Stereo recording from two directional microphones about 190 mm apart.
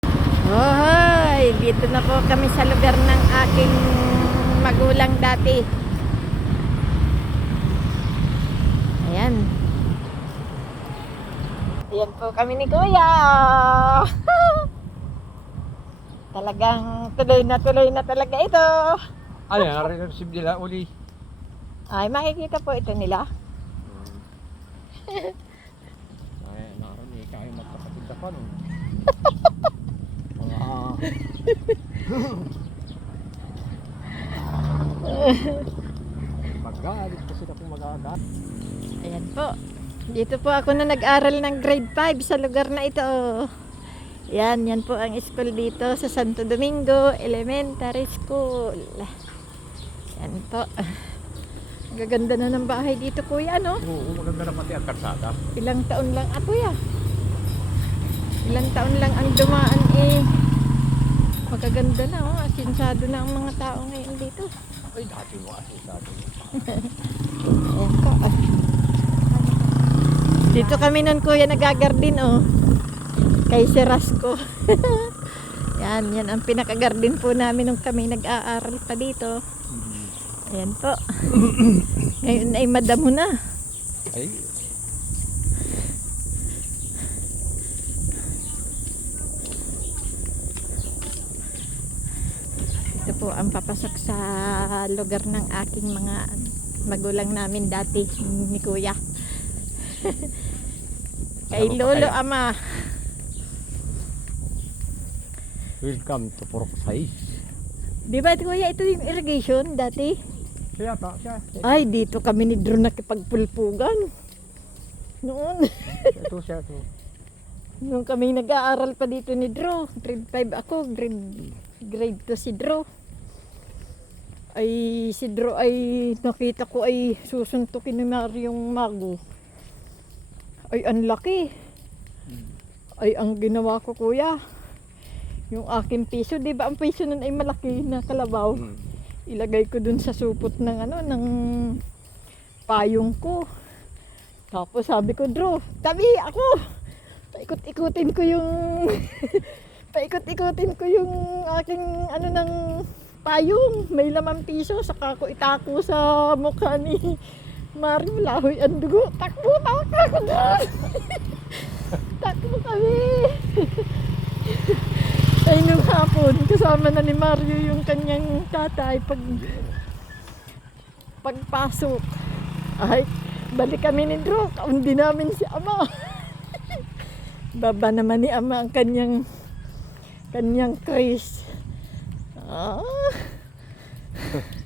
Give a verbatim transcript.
Hoy, dito na po kami sa lugar ng aking magulang dati. Ayan. Ayan po kami ni Kuya. Talagang tuloy na tuloy na talaga ito. Ano yan? Nare-receive nila uli. Ay, makikita po ito nila. Ay, nakarinig kayo magkapatid na pa nun. Magalit kasi na kung magalit. Ayan po. Dito po ako na nag-aral ng grade five sa lugar na ito. Yan, yan po ang school dito sa Santo Domingo Elementary School. Yan po. Gaganda na ng bahay dito, Kuya, no? Oo, maganda na pati ang karsada. Ilang taon lang, ah, Kuya? Ilang taon lang ang dumaan, eh. Magaganda na, oh. Asinsado na ang mga tao ngayon dito. Ay, dati mo asinsado. Ayan po. Dito kami nun, Kuya, nagagardin, oh. Kay si Rasco. Yan, yan ang pinakagardin po namin nung kami nag-aaral pa dito. Ayan po. Ngayon ay madamo na. Ay. Ito po ang papasok sa lugar ng aking mga magulang namin dati ni Kuya. Kay Lolo Ama. Welcome to Purok Size. Di ba ito, Kuya, ito yung irrigation dati? Siya pa, siya. Ay, dito kami ni Drew nakipagpulpugan. Noon. Ito siya, ito. Nung kami nag-aaral pa dito ni Drew, grade five ako, grade, grade two si Drew. Ay, si Drew ay nakita ko ay susuntukin ni Mariong Mago. Ay, ang laki. Ay, ang ginawa ko, Kuya. Yung aking piso, di ba ang piso nun ay malaki na kalabaw. Hmm. Ilagay ko dun sa supot ng ano, ng payong ko. Tapos sabi ko, Drew, tabi ako. Paikot-ikutin ko yung paikot-ikutin ko yung aking ano ng payong. May lamang piso, saka ko itako sa mukha ni Mario. Lahoy ang dugo. Takbo, takbo ako dun. Takbo kami. Ay, nung hapon, kasama na ni Mario yung kanyang tatay pag pagpasok. Ay, balik kami ni Drew, kaundi namin si Ama. Baba naman ni Ama ang kanyang kanyang Chris. Ah.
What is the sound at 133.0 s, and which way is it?
Speech, 10° left (ahead or behind).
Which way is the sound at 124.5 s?
15° left (ahead or behind).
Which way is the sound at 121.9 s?
5° left (ahead or behind).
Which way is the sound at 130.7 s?
5° left (ahead or behind).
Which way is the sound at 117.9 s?
10° left (ahead or behind).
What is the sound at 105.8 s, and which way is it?
Speech, 10° left (ahead or behind).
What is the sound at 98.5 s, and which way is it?
Snake, 10° left (ahead or behind).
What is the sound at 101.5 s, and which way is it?
Speech, 5° left (ahead or behind).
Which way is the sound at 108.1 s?
10° left (ahead or behind).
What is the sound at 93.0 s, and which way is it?
Speech, 10° left (ahead or behind).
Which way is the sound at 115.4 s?
15° left (ahead or behind).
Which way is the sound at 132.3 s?
50° right (ahead or behind).